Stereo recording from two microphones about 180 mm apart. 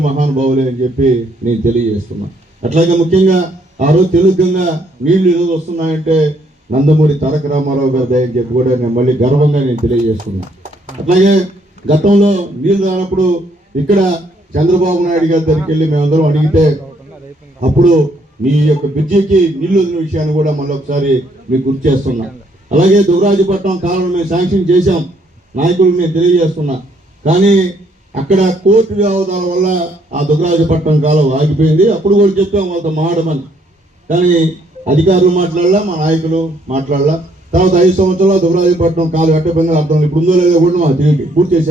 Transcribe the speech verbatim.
మహానుభావులే అని చెప్పి నేను తెలియజేస్తున్నా. అట్లాగే ముఖ్యంగా ఆ రోజు తెలుగుగా నీళ్లు ఈరోజు వస్తున్నాయంటే నందమూరి తారక రామారావు గారి దయ అని చెప్పి కూడా నేను మళ్ళీ గర్వంగా నేను తెలియజేస్తున్నా. అట్లాగే గతంలో నీళ్లు రానప్పుడు ఇక్కడ చంద్రబాబు నాయుడు గారి దగ్గరికి వెళ్ళి మేమందరం అడిగితే అప్పుడు నీ యొక్క బ్రిడ్జికి నీళ్లు వదిలిన విషయాన్ని కూడా మళ్ళీ ఒకసారి మీకు గుర్తు చేస్తున్నా. అలాగే దుర్రాజపట్నం కాలం మేము శాంక్షన్ చేశాం, నాయకులకు నేను తెలియజేస్తున్నా. కానీ అక్కడ కోర్టు వ్యవహారాల వల్ల ఆ దుర్రాజపట్నం కాలం ఆగిపోయింది. అప్పుడు కూడా చెప్పాం వాళ్ళతో మాడమని, కానీ అధికారులు మాట్లాడాలా, మా నాయకులు మాట్లాడాలా. తర్వాత ఐదు సంవత్సరాలు దుర్రాజపట్నం కాలం ఎట్టపోయిందో అర్థం ఇప్పుడు ఉందో లేదో కూడా మాకు తెలియదు, పూర్తి చేశారు.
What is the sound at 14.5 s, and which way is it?
A man's voice, 45° right (ahead or behind).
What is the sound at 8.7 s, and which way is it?
A man's voice, 40° right (ahead or behind).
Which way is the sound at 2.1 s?
45° right (ahead or behind).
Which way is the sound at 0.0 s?
45° right (ahead or behind).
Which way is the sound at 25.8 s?
45° right (ahead or behind).